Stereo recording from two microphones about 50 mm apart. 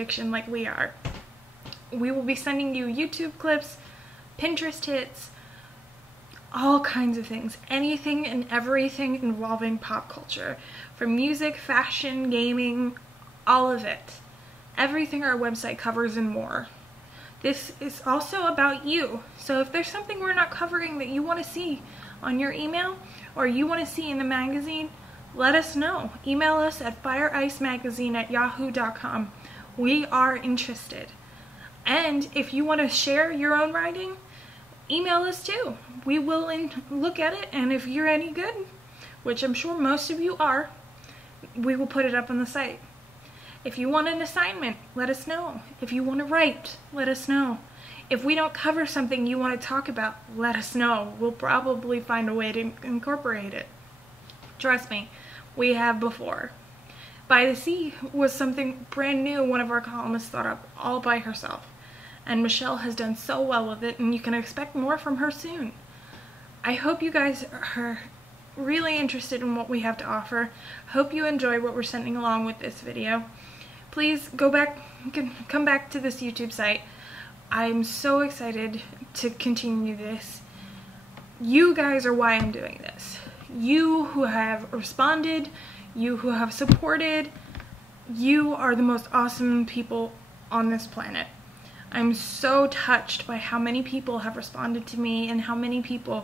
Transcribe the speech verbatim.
addiction like we are. We will be sending you YouTube clips, Pinterest hits, all kinds of things, anything and everything involving pop culture, from music, fashion, gaming, all of it. Everything our website covers and more. This is also about you. So if there's something we're not covering that you want to see on your email or you want to see in the magazine, let us know. Email us at fireicemagazine at yahoo dot com. We are interested. And if you want to share your own writing, email us too. We will in look at it, and if you're any good, which I'm sure most of you are, we will put it up on the site. If you want an assignment, let us know. If you want to write, let us know. If we don't cover something you want to talk about, let us know. We'll probably find a way to incorporate it. Trust me, we have before. By the Sea was something brand new one of our columnists thought up all by herself. And Michelle has done so well with it, and you can expect more from her soon. I hope you guys are really interested in what we have to offer. Hope you enjoy what we're sending along with this video. Please go back, come back to this YouTube site. I'm so excited to continue this. You guys are why I'm doing this. You who have responded, you who have supported, you are the most awesome people on this planet. I'm so touched by how many people have responded to me and how many people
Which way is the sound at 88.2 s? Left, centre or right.
Right.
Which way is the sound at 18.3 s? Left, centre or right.
Right.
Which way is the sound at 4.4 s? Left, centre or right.
Right.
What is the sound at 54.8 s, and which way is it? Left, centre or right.
A woman's voice, right.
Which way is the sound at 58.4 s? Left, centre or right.
Right.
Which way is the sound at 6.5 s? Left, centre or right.
Centre.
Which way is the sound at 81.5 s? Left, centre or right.
Right.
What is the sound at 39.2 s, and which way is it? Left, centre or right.
A woman's voice, centre.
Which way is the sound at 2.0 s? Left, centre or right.
Centre.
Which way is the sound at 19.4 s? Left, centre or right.
Right.